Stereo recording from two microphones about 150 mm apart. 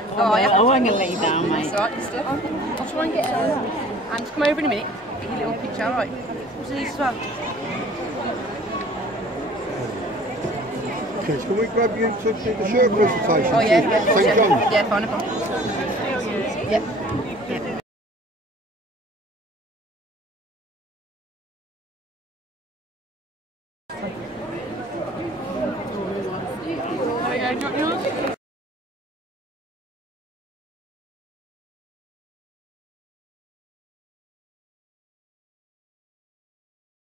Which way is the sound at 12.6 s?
65° right (ahead or behind).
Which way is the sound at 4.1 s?
Centre (ahead or behind).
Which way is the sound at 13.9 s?
65° right (ahead or behind).